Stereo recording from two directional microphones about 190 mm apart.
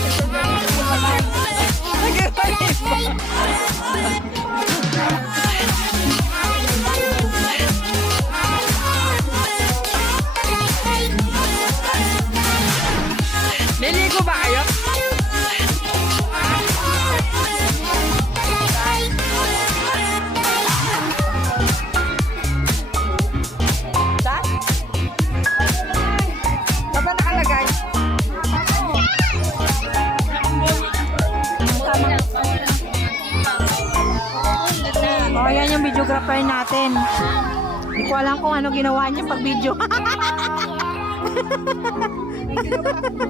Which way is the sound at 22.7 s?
Centre (ahead or behind).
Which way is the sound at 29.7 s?
Centre (ahead or behind).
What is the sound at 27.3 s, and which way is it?
Music, 15° right (ahead or behind).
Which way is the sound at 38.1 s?
Centre (ahead or behind).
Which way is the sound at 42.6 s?
10° left (ahead or behind).